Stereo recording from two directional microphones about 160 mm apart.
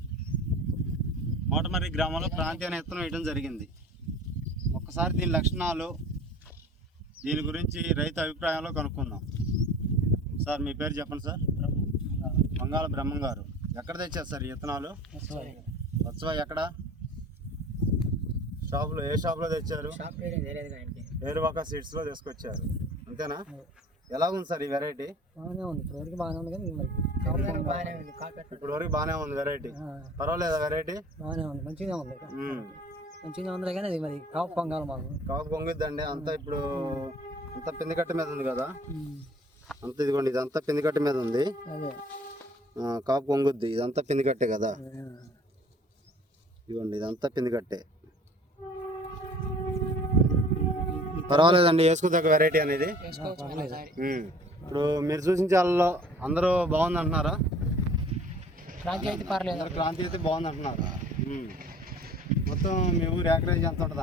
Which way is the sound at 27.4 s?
45° right (ahead or behind).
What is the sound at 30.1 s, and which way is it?
Speech, 20° right (ahead or behind).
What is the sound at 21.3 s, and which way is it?
Speech, 25° right (ahead or behind).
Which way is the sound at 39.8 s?
20° right (ahead or behind).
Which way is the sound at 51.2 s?
30° right (ahead or behind).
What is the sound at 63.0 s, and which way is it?
Speech, 30° left (ahead or behind).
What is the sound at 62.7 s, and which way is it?
Speech, 50° left (ahead or behind).